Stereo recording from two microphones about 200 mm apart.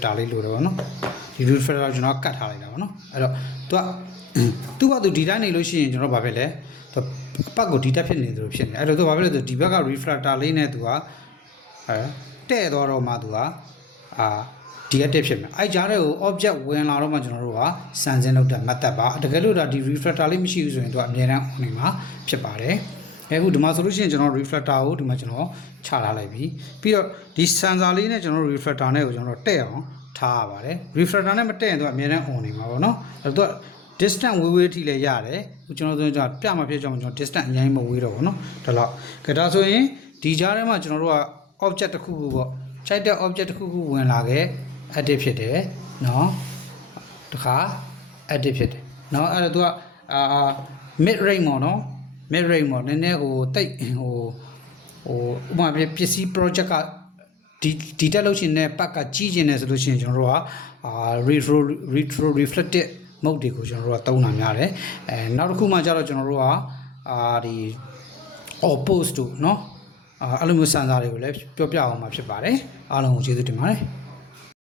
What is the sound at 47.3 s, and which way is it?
A man's voice, 45° left (ahead or behind).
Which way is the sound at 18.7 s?
45° left (ahead or behind).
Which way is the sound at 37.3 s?
45° left (ahead or behind).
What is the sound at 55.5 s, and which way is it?
A man's voice, 50° left (ahead or behind).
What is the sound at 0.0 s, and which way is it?
Speech, 45° left (ahead or behind).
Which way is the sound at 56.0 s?
45° left (ahead or behind).